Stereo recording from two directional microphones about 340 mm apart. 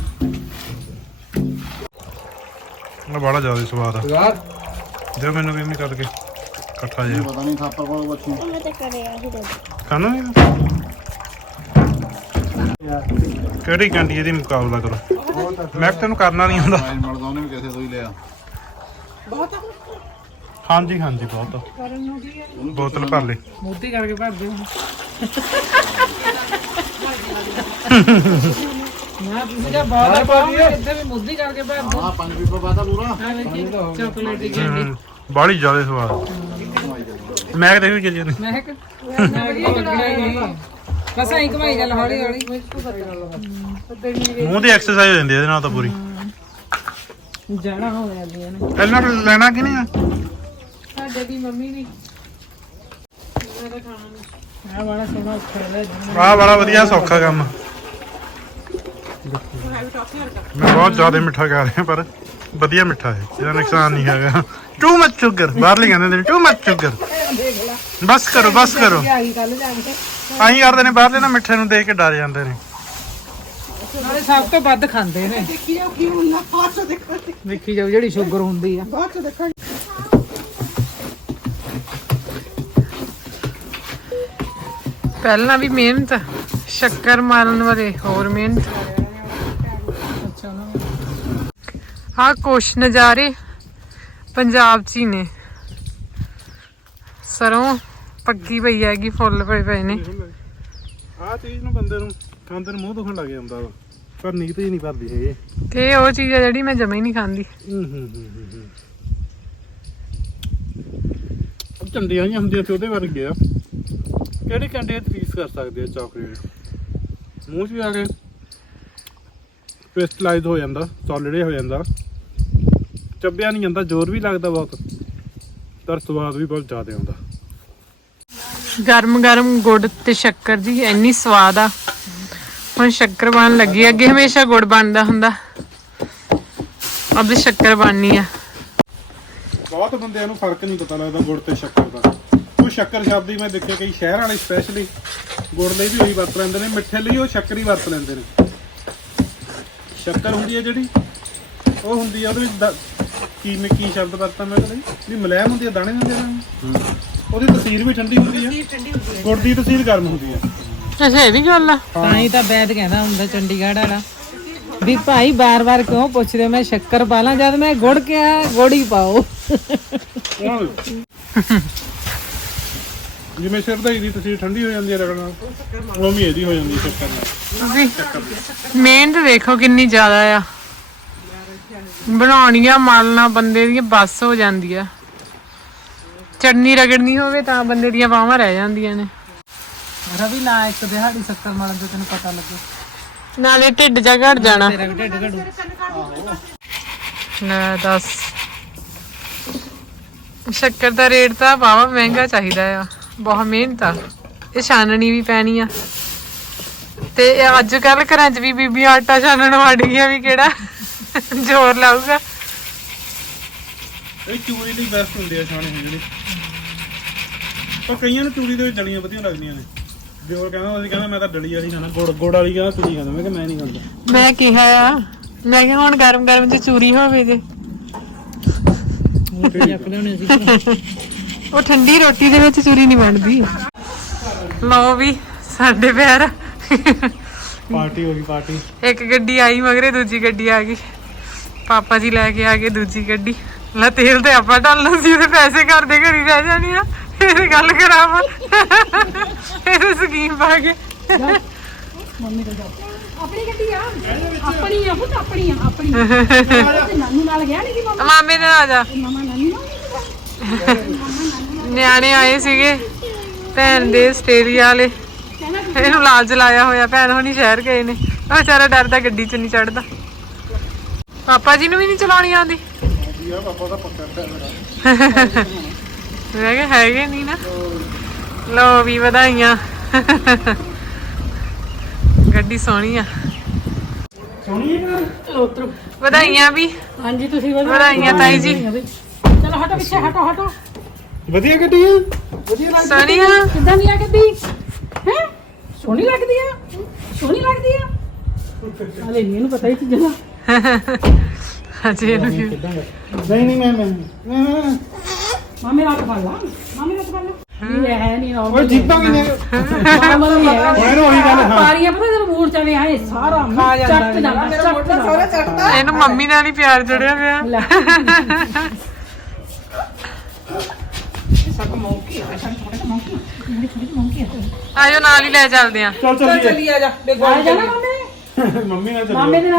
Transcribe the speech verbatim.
बड़ा ज्यादा स्वाद है दे मैनू भी करके इकट्ठा जिहा पता नहीं थापर कोल बच्ची मैं तो करे आ ही दे काना केड़ी कैंडी ਇਹਦੀ ਮੁਕਾਬਲਾ ਕਰੋ ਮੈਂ ਤੈਨੂੰ ਕਰਨਾ ਨਹੀਂ ਆਉਂਦਾ ਮਲਦਾ ਉਹਨੇ ਵੀ ਕਿਸੇ ਤੋਂ ਹੀ ਲਿਆ ਬਹੁਤ ਹਾਂਜੀ ਹਾਂਜੀ ਬਹੁਤ ਕਰਨ ਨੂੰ ਕੀ ਹੈ ਬੋਤਲ ਭਰ ਲੈ ਮੋਤੀ ਕਰਕੇ ਭਰ ਦੇ ਨਾ ਤੁਸੀਂ ਤਾਂ ਬਾਹਰ ਪਾ ਦਿਓ ਇੱਥੇ ਵੀ ਮੁੱਦੀ ਕਰਕੇ ਭਰ ਦੋ ਹਾਂ ਪੰਜ ਪੀਪਾ ਪਾਤਾ ਪੂਰਾ ਹਾਂ ਵੇਖੀ ਚਾਕਲੇਟ ਦੀ ਕੈਂਡੀ ਬੜੀ ਜ਼ਿਆਦਾ ਸਵਾਦ ਮੈਂ ਦੇਖ ਵੀ ਚੱਲੀ ਮੈਂ ਇੱਕ ਬਸ ਐਂ ਕਮਾਈ ਚੱਲ ਹੌਲੀ ਹੌਲੀ ਮੂੰਹ ਦੀ ਐਕਸਰਸਾਈਜ਼ ਹੋ ਜਾਂਦੀ ਇਹਦੇ ਨਾਲ ਤਾਂ ਪੂਰੀ ਜਾਣਾ ਹੋ ਜਾਂਦੀ ਹੈ ਨਾ ਇਹਨਾਂ ਨੂੰ ਲੈਣਾ ਕਿ ਨਹੀਂ ਆ ਸਾਡੇ ਦੀ ਮੰਮੀ ਵੀ ਮੈਂ ਤਾਂ ਖਾਣਾ ਨਹੀਂ ਆ ਬੜਾ ਸੋਹਣਾ ਉੱਠਿਆ ਆ ਬੜਾ ਵਧੀਆ ਸੌਖਾ ਕੰਮ मैं बहुत ज्यादा मिठा खा रहे हैं पर बढ़िया मिठा है इसका नुकसान नहीं है टू मच शुगर बाहर कहते टू मच शुगर बस करो बस करो आई करते ने बाहर ना मिठे नूं देख के डर जाते ने सब तो वध खांदे ने देखी जाओ की हुंदा बाਅਦ ਚ देखो देखी जाओ जेहड़ी शुगर हुंदी आ बाਅਦ ਚ देखो पहला भी मेहनत शक्कर मारन वाले और मेहनत आ कुछ नज़ारे पंजाब च ही ने सरों पक्की पई हैगी फुल पए पे ने आ चीज नूं बंदे नूं खांदे नूं मूंह दुखण लग जांदा वा पर नींद ही नहीं भरदी है ते ओ चीज है जेहड़ी मैं जमा ही नहीं खांदी हम्म हम्म अब चंडियां ही हुंदियां ते ओदे वर्गे आ ਕਿਹੜੀ ਕੰਡੇ ਤਰੀਸ ਕਰ ਸਕਦੇ ਆ ਚਾਕਲੇਟ ਮੂੰਹ 'ਚ ਵੀ ਆ ਕੇ ਕ੍ਰਿਸਟਲਾਈਜ਼ ਹੋ ਜਾਂਦਾ ਸੋਲਿਡ ਹੋ ਜਾਂਦਾ ਚੱਬਿਆ ਨਹੀਂ ਜਾਂਦਾ ਜ਼ੋਰ ਵੀ ਲੱਗਦਾ ਬਹੁਤ ਪਰ ਸਵਾਦ ਵੀ ਬਹੁਤ ਜ਼ਿਆਦਾ ਆਉਂਦਾ ਗਰਮ ਗਰਮ ਗੁੜ ਤੇ ਸ਼ੱਕਰ ਦੀ ਇੰਨੀ ਸਵਾਦ ਆ ਹੁਣ ਸ਼ੱਕਰ ਬਣ ਲੱਗੀ ਅੱਗੇ ਹਮੇਸ਼ਾ ਗੁੜ ਬਣਦਾ ਹੁੰਦਾ अब शक्कर बननी है बहुत बंदे नूं फर्क नहीं पता लगता गुड़ ते शक्कर दा कोई शक्कर शब्द ही मैं देखे कई शहर वाले स्पैशली गुड़ लई भी वही वरत लैंदे ने मिठे लई ओह शक्कर ही वरत लैंदे ने शक्कर हुंदी है जिहड़ी ओह हुंदी है ओहदे विच की मैं की शब्द वरतां मैं कदे भी मलैम हुंदी है दाणे हुंदे ने ओहदी तसीर भी ठंडी हुंदी है गुड़ दी तसीर गर्म हुंदी है अच्छा ये भी गल आ तां ही तां वैद कहंदा हुंदा चंडीगढ़ वाला भी भाई बार बार क्यों पूछ रहे मैं शक्कर पा ला जब मैं गुड़ क्या गुड़ ही पाओ जिवें सिर दी तसीर ठंडी हो जांदी है रगड़ नाल ओवें एदी हो जांदी शक्कर नाल मेहनत देखो कितनी ज्यादा आ ਬਣਾਉਣੀਆਂ ਮਾਲਣਾ ਬੰਦੇ ਦੀਆਂ ਬੱਸ ਹੋ ਜਾਂਦੀ ਆ। ਚਟਨੀ ਰਗੜਨੀ ਹੋਵੇ ਤਾਂ ਬੰਦੇ ਦੀਆਂ ਬਾਹਾਂ ਰਹਿ ਜਾਂਦੀਆਂ ਨੇ। ਰਵੀ ਨਾ ਇੱਕ ਦਿਹਾੜੀ ਸੱਤਰ ਮਾਰਨ ਤੇ ਤੈਨੂੰ ਪਤਾ ਲੱਗੇ, ਨਾਲੇ ਢਿੱਡ ਜਾ ਘਟ ਜਾਣਾ। ਤੇਰਾ ਵੀ ਢਿੱਡ ਘੜੂ। ਲੈ ਦੱਸ, ਸ਼ੱਕਰ ਦਾ ਰੇਟ ਤਾਂ ਬਾਵਾ ਮਹਿੰਗਾ ਚਾਹੀਦਾ ਆ, ਬਹੁਤ ਮਿਹਨਤ ਆ। ਇਹ ਛਾਨਣੀ ਵੀ ਪੈਣੀ ਆ ਤੇ ਅੱਜ ਕੱਲ ਘਰਾਂ ਚ ਵੀ ਬੀਬੀ ਆਟਾ ਛਾਨਣ ਵੜ ਗਈਆਂ, ਵੀ ਕਿਹੜਾ ਜ਼ੋਰ ਲਾਊਗਾ। ਇਹ ਚੂਰੀ ਲਈ ਬੈਸਟ ਹੁੰਦੇ ਆ ਛਾਣੇ ਜਿਹੜੇ, ਪਰ ਕਈਆਂ ਨੂੰ ਚੂਰੀ ਦੇ ਵਿੱਚ ਡਲੀਆਂ ਵਧੀਆ ਲੱਗਦੀਆਂ ਨੇ। ਦਿਓਰ ਕਹਿੰਦਾ ਅਸੀਂ ਕਹਿੰਦਾ ਮੈਂ ਤਾਂ ਡਲੀ ਵਾਲੀ ਖਾਣਾ, ਗੁੜ ਗੁੜ ਵਾਲੀ ਆ ਤੁਸੀਂ ਖਾਂਦਾ। ਮੈਂ ਕਿਹਾ ਮੈਂ ਨਹੀਂ ਖਾਂਦਾ। ਮੈਂ ਕਿਹਾ ਆ, ਮੈਂ ਕਿਹਾ ਹੁਣ ਗਰਮ ਗਰਮ ਚ ਚੂਰੀ ਹੋਵੇ ਜੇ ਉਹ ਠੰਡੀ ਰੋਟੀ ਦੇ ਵਿੱਚ ਚੂਰੀ ਨਹੀਂ ਬਣਦੀ। ਲਓ ਵੀ ਸਾਡੇ ਪੈਰ ਪਾਰਟੀ ਹੋ ਗਈ ਪਾਰਟੀ। ਇੱਕ ਗੱਡੀ ਆਈ ਮਗਰੇ ਦੂਜੀ ਗੱਡੀ ਆ ਗਈ, ਪਾਪਾ ਜੀ ਲੈ ਕੇ ਆ ਗਏ ਦੂਜੀ ਗੱਡੀ। ਲੈ ਤੇਲ ਤੇ ਆਪਾਂ ਡਾਲਣਾ ਸੀ, ਉਹਦੇ ਪੈਸੇ ਘਰ ਦੇ ਘਰੀ ਰਹਿ ਜਾਣੀ ਆ। ਇਹ ਗੱਲ ਖਰਾਬ, ਇਹ ਸਕੀਮ ਪਾ ਕੇ ਮੰਮੀ ਦਾ ਆਪਣੀ ਗੱਡੀ ਆ, ਆਪਣੀ ਆ ਪੁੱਤ, ਆਪਣੀ ਆ ਆਪਣੀ। ਨਾਨੀ ਨਾਲ ਗਿਆ ਨਹੀਂ ਮਾਮਾ, ਮਾਮੇ ਨਾਲ ਆ ਜਾ। ਮਾਮਾ ਨਾਨੀ ਨਾਲ ਨਿਆਣੇ ਆਏ ਸੀਗੇ ਭੈਣ ਦੇ ਆਸਟ੍ਰੇਲੀਆ ਵਾਲੇ, ਇਹਨੂੰ ਲਾਲਚ ਲਾਇਆ ਹੋਇਆ। ਭੈਣ ਹੋਣੀ ਸ਼ਹਿਰ ਗਏ ਨੇ, ਉਹ ਵਿਚਾਰਾ ਡਰਦਾ ਗੱਡੀ ਚ ਨਹੀਂ ਚੜਦਾ। ਪਾਪਾ ਜੀ ਨੂੰ ਵੀ ਨਹੀਂ ਚਲਾਉਣੀ ਆਉਂਦੀ। ਮੈਂ ਕਿਹਾ ਹੈਗੇ ਨਹੀਂ ਨਾ। ਲਓ ਵੀ ਵਧਾਈਆਂ, ਗੱਡੀ ਸੋਹਣੀ ਆ। ਵਧਾਈਆਂ ਵੀ। ਹਾਂਜੀ ਤੁਸੀਂ ਵਧਾਈਆਂ ਤਾਈ ਜੀ। ਚਲੋ ਹਟੋ ਪਿੱਛੇ, ਹਟੋ ਹਟੋ। ਵਧੀਆ ਗੱਡੀ ਆ, ਵਧੀਆ ਲੱਗਦੀ। ਸੋਹਣੀ ਆ। ਕਿੱਦਾਂ ਦੀ ਆ ਗੱਡੀ? ਹੈ ਸੋਹਣੀ ਲੱਗਦੀ ਆ, ਸੋਹਣੀ ਲੱਗਦੀ ਆ। ਹਾਲੇ ਨਹੀਂ ਇਹਨੂੰ ਪਤਾ ਹੀ ਚੀਜ਼ਾਂ ਦਾ। ਹਾਂਜੀ ਇਹਨੂੰ ਨਹੀਂ ਨਹੀਂ ਮੈਂ ਮੈਂ ਮਾਮੇ ਰਾਤ ਫੜ ਲਾ, ਮਾਮੇ ਰਾਤ ਫੜ ਲਾ। ਇਹ ਹੈ ਨਹੀਂ ਉਹ ਜੀਪਾਂ ਵੀ ਨੇ ਪਾਰੀਆਂ। ਪਤਾ ਜਦੋਂ ਮੂਡ ਚਲੇ ਆਏ ਸਾਰਾ ਚੱਟ ਜਾਂਦਾ, ਚੱਟ ਸਾਰਾ ਚੱਟਦਾ। ਇਹਨੂੰ ਮੰਮੀ ਨਾਲ ਹੀ ਪਿਆਰ ਜੜਿਆ ਪਿਆ। ਆਜੋ ਨਾਲ ਹੀ ਲੈ ਚੱਲਦੇ ਆ। ਚੱਲ ਚੱਲੀ ਆ ਜਾ ਮੰਮੀ ਨਾਲ।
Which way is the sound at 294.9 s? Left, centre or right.
Centre.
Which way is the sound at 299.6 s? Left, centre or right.
Centre.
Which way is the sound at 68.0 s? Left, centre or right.
Centre.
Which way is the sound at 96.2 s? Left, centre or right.
Centre.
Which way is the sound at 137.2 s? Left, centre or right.
Centre.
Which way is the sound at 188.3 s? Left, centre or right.
Centre.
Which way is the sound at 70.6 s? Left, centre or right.
Centre.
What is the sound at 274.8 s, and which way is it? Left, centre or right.
Speech, centre.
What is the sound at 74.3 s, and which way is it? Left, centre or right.
Speech, left.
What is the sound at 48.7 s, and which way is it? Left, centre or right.
Speech, centre.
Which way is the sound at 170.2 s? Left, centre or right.
Centre.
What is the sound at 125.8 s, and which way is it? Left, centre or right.
Speech, centre.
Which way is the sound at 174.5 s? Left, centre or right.
Centre.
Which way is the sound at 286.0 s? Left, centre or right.
Centre.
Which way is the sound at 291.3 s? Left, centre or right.
Left.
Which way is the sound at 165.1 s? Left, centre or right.
Left.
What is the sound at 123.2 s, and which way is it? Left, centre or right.
Speech, centre.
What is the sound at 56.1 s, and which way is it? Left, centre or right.
Speech, centre.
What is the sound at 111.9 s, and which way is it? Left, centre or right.
Speech, centre.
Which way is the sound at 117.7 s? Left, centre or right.
Centre.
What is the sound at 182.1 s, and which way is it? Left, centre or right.
A man's voice, centre.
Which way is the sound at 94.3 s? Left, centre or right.
Centre.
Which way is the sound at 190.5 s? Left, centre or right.
Centre.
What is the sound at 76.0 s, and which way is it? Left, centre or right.
Speech, centre.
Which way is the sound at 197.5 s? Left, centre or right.
Centre.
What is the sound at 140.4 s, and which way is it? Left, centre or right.
Speech, centre.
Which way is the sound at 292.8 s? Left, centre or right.
Centre.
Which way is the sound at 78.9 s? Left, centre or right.
Centre.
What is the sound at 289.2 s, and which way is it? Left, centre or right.
Thump, centre.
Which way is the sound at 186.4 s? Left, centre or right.
Centre.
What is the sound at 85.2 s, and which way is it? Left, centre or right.
Speech, centre.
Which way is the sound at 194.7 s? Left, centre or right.
Left.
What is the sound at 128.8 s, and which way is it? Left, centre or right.
Speech, centre.